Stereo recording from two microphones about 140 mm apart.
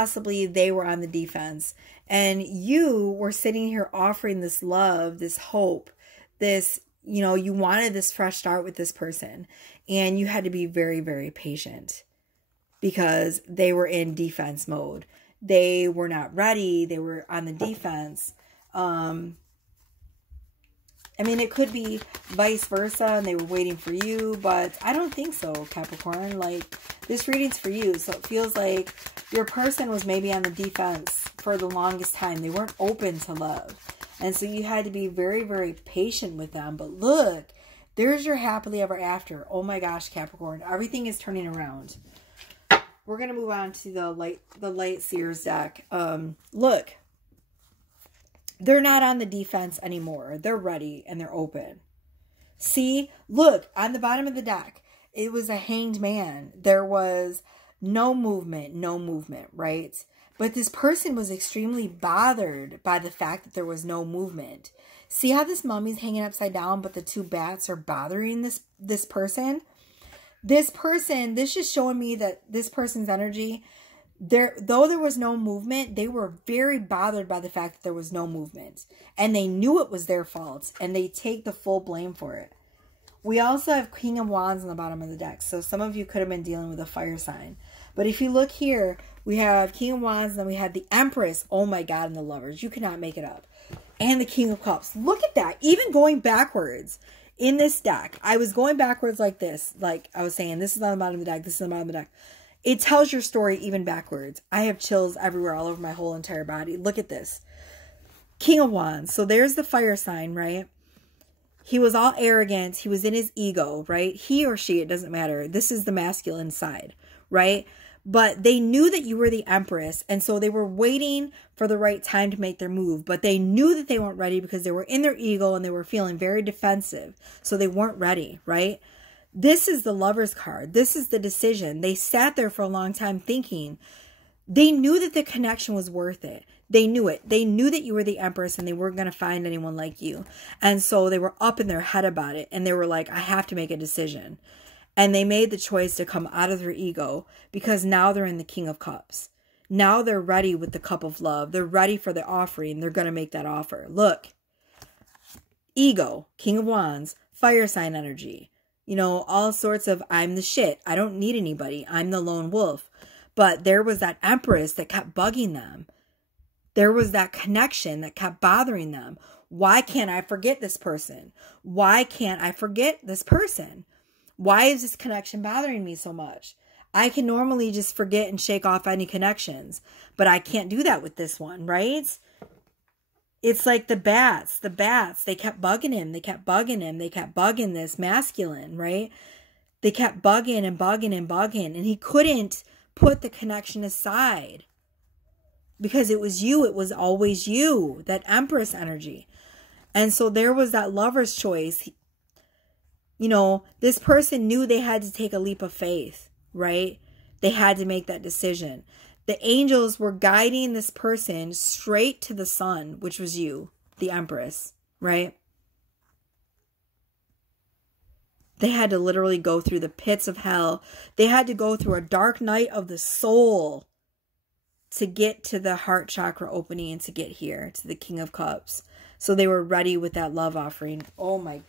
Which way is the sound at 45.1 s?
40° right (ahead or behind).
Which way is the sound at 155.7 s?
40° right (ahead or behind).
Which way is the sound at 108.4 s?
45° right (ahead or behind).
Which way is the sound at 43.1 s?
40° right (ahead or behind).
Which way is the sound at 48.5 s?
45° right (ahead or behind).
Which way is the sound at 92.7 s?
45° right (ahead or behind).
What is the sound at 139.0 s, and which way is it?
A woman's voice, 45° right (ahead or behind).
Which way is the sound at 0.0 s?
70° right (ahead or behind).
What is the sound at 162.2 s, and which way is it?
Speech, 45° right (ahead or behind).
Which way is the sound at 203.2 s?
50° right (ahead or behind).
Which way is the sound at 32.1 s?
40° right (ahead or behind).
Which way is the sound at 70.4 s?
40° right (ahead or behind).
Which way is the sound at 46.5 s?
45° right (ahead or behind).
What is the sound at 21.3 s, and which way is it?
Speech, 40° right (ahead or behind).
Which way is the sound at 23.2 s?
40° right (ahead or behind).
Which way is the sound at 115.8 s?
45° right (ahead or behind).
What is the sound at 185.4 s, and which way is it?
Speech, 45° right (ahead or behind).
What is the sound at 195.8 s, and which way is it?
Speech, 45° right (ahead or behind).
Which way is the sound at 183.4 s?
45° right (ahead or behind).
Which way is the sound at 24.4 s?
45° right (ahead or behind).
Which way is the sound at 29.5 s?
40° right (ahead or behind).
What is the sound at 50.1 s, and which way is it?
A woman's voice, 50° right (ahead or behind).